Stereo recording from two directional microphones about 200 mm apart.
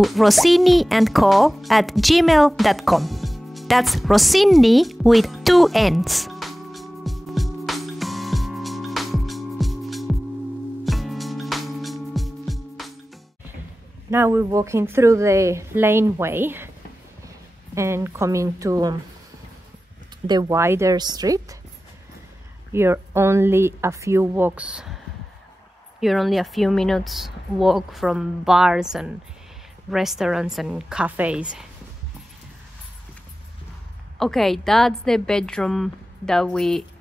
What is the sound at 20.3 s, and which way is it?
Speech, 20° right (ahead or behind).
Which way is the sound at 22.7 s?
10° right (ahead or behind).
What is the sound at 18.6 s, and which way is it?
Speech, 20° right (ahead or behind).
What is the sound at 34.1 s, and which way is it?
Speech, centre (ahead or behind).